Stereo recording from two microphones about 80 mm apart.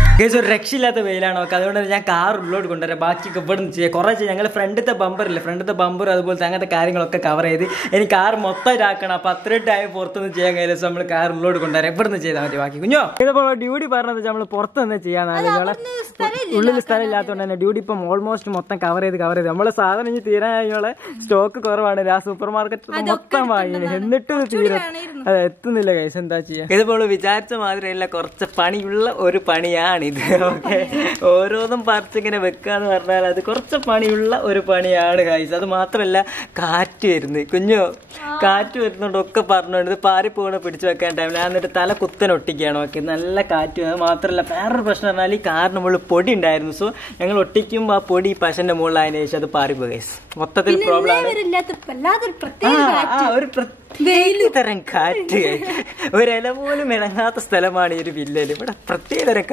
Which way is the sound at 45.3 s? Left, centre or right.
Centre.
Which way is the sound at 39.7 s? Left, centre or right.
Left.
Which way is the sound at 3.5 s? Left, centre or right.
Centre.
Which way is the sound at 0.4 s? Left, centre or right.
Centre.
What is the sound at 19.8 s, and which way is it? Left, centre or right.
A man's voice, left.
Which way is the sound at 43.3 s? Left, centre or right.
Centre.